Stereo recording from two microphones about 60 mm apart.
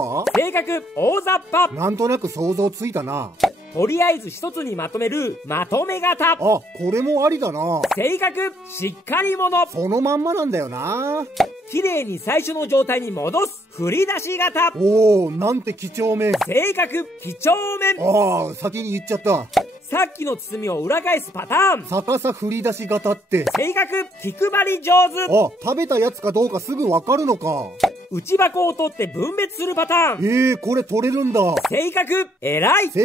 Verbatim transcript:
性格大雑把。なんとなく想像ついたな。とりあえず一つにまとめるまとめ型。あ、これもありだな。性格しっかり者。そのまんまなんだよな。綺麗に最初の状態に戻す振り出し型。おお、なんて几帳面。性格几帳面。ああ、先に言っちゃった。さっきの包みを裏返すパターン。逆さ振り出し型って。性格気配り上手。あ、食べたやつかどうかすぐわかるのか。内箱を取って分別するパターン。ええー、これ取れるんだ。性格偉い。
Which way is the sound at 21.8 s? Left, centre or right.
Right.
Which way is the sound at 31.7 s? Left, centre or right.
Left.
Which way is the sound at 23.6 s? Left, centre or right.
Left.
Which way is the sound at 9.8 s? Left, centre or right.
Right.